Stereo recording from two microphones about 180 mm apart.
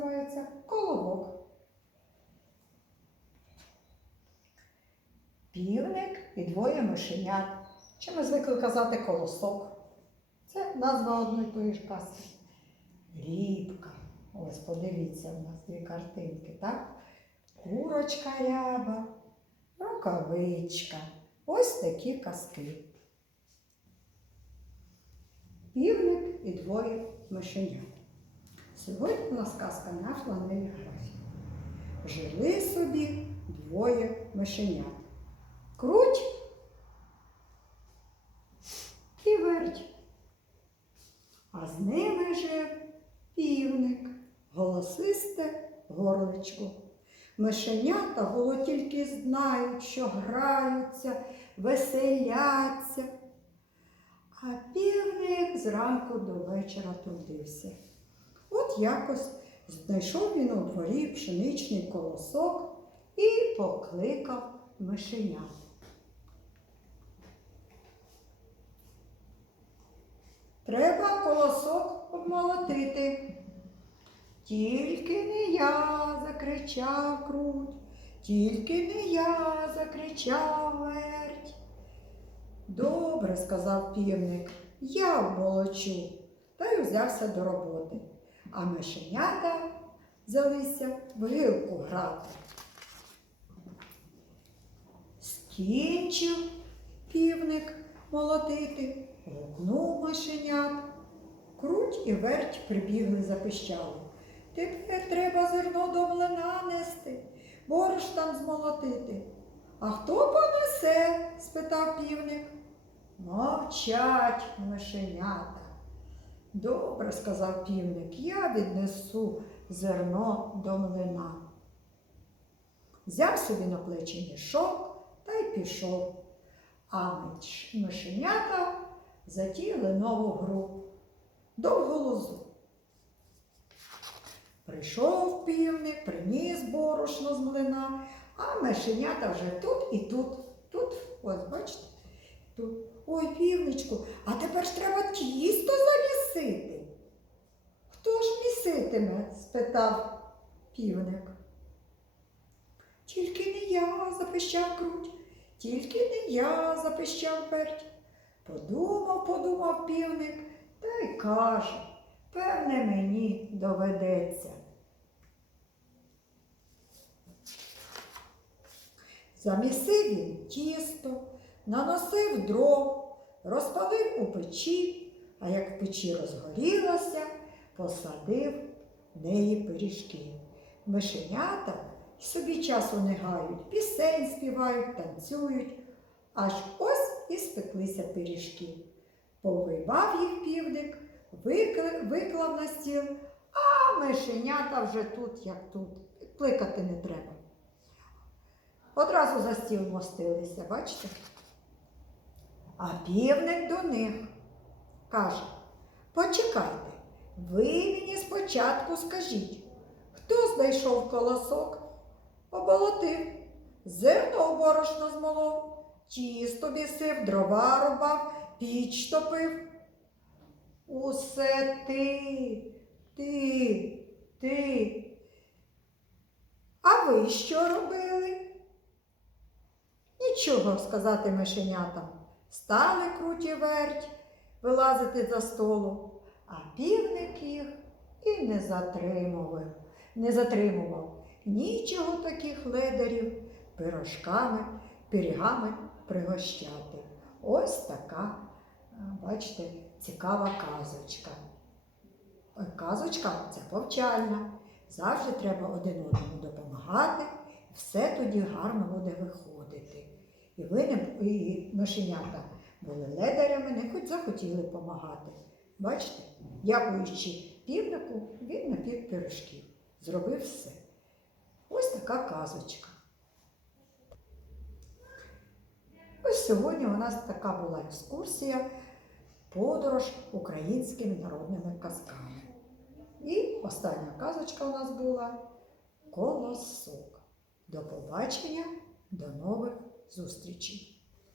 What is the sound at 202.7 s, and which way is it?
Speech, 20° right (ahead or behind).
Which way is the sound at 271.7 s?
25° right (ahead or behind).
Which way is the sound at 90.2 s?
30° right (ahead or behind).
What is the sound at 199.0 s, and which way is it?
A woman's voice, 25° right (ahead or behind).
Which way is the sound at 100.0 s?
35° right (ahead or behind).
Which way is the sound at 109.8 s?
35° right (ahead or behind).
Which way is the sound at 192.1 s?
30° right (ahead or behind).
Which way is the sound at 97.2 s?
30° right (ahead or behind).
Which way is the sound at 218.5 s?
30° right (ahead or behind).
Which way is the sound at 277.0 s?
20° right (ahead or behind).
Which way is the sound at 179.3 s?
30° right (ahead or behind).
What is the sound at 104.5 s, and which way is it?
A woman's voice, 35° right (ahead or behind).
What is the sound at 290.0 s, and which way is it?
A woman's voice, 25° right (ahead or behind).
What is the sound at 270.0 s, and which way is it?
A woman's voice, 30° right (ahead or behind).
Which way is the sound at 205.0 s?
25° right (ahead or behind).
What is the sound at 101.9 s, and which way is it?
A woman's voice, 35° right (ahead or behind).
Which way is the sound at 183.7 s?
30° right (ahead or behind).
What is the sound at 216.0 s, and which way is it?
Speech, 30° right (ahead or behind).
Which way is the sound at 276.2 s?
20° right (ahead or behind).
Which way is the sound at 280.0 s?
25° right (ahead or behind).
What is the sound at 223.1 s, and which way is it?
Speech, 25° right (ahead or behind).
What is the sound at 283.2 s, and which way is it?
A woman's voice, 25° right (ahead or behind).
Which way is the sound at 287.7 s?
25° right (ahead or behind).